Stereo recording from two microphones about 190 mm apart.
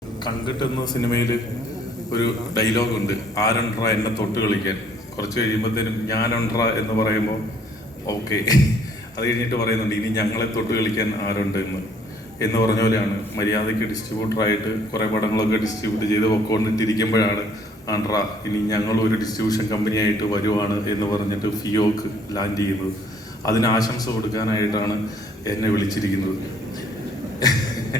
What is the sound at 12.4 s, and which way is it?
A man's voice, 20° left (ahead or behind).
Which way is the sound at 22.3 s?
20° left (ahead or behind).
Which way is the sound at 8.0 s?
20° left (ahead or behind).